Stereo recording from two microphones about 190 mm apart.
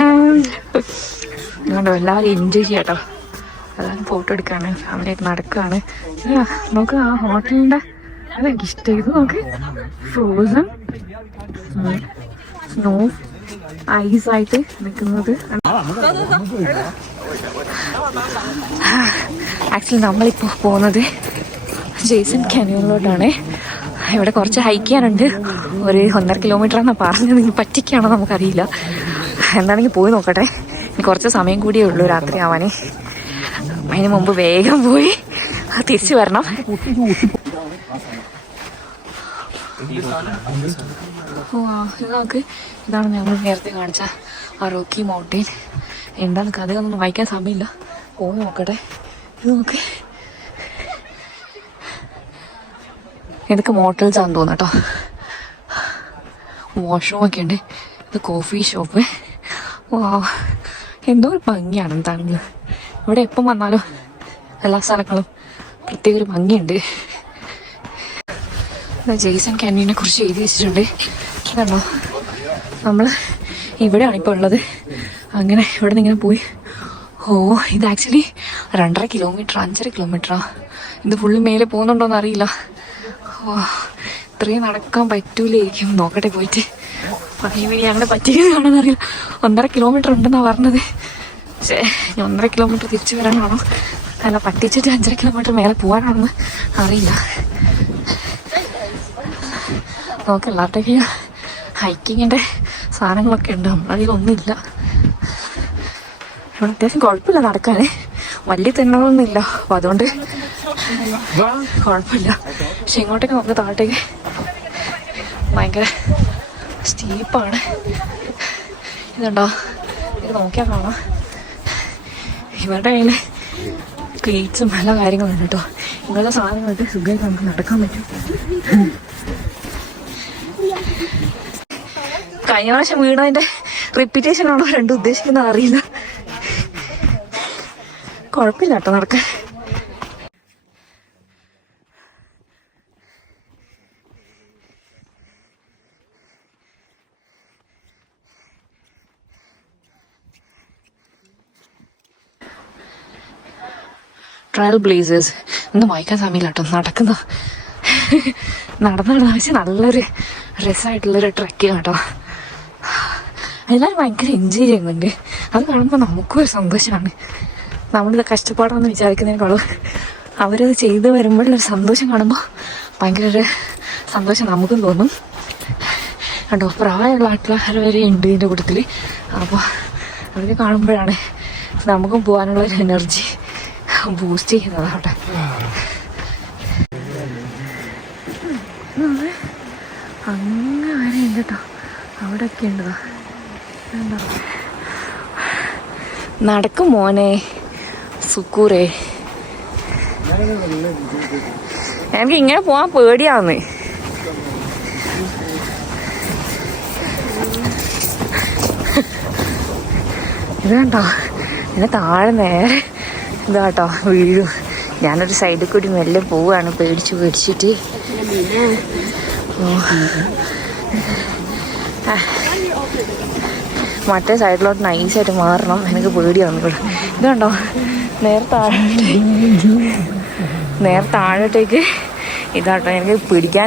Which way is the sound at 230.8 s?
Centre (ahead or behind).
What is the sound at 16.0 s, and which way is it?
Speech, 70° right (ahead or behind).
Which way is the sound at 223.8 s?
15° right (ahead or behind).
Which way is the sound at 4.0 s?
10° right (ahead or behind).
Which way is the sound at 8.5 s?
Centre (ahead or behind).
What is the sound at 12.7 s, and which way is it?
Speech, centre (ahead or behind).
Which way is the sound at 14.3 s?
Centre (ahead or behind).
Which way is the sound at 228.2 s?
5° left (ahead or behind).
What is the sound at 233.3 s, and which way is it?
Speech, 15° right (ahead or behind).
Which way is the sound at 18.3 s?
10° right (ahead or behind).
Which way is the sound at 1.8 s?
5° right (ahead or behind).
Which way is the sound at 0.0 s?
Centre (ahead or behind).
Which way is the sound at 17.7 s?
5° right (ahead or behind).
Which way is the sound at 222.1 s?
20° right (ahead or behind).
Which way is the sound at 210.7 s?
15° right (ahead or behind).